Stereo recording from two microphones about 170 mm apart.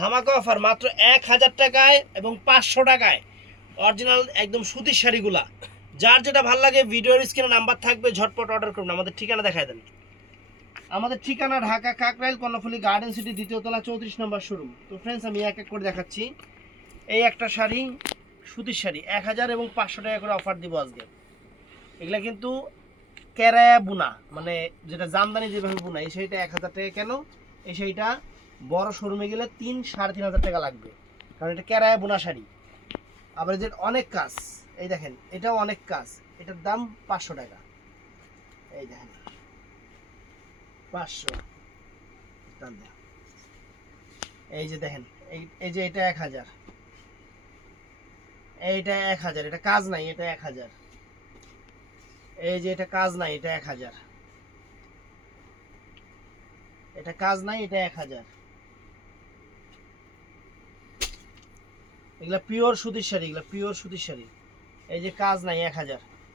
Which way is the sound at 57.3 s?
20° right (ahead or behind).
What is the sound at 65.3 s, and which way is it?
Speech, 25° right (ahead or behind).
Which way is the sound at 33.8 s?
20° right (ahead or behind).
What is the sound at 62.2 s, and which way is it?
Speech, 25° right (ahead or behind).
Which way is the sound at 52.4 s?
15° right (ahead or behind).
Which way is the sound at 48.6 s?
20° right (ahead or behind).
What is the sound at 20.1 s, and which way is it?
Speech, 5° left (ahead or behind).